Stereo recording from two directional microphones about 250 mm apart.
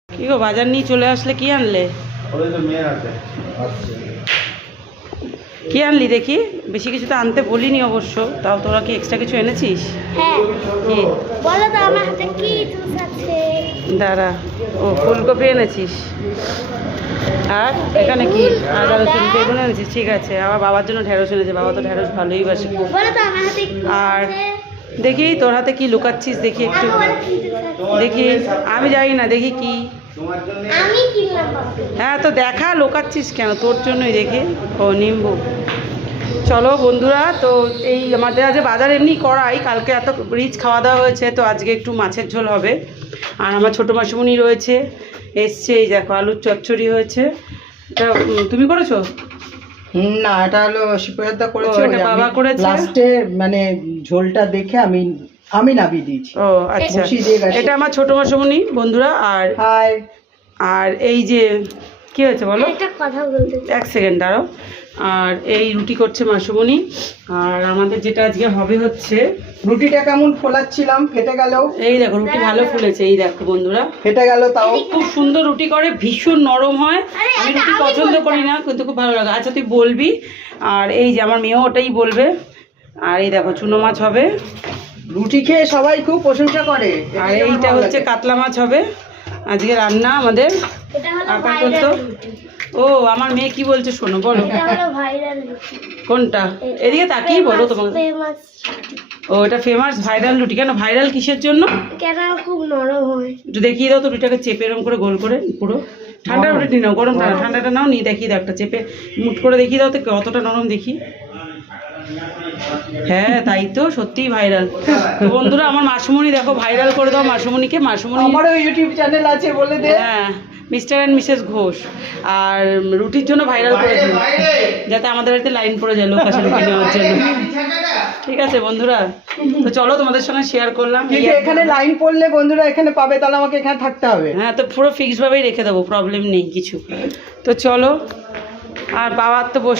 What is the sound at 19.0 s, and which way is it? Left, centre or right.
Speech, right.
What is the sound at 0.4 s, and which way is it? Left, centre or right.
Speech, right.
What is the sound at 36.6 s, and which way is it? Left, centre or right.
Speech, centre.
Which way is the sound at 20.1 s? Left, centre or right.
Centre.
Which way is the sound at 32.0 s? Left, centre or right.
Right.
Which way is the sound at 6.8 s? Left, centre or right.
Right.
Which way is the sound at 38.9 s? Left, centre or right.
Right.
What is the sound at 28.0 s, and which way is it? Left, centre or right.
A woman's voice, right.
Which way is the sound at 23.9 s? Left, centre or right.
Centre.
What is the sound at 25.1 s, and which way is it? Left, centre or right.
A woman's voice, right.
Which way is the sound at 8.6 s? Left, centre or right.
Centre.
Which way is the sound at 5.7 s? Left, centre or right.
Centre.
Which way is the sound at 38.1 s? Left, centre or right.
Right.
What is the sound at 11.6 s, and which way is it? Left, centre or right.
A woman's voice, centre.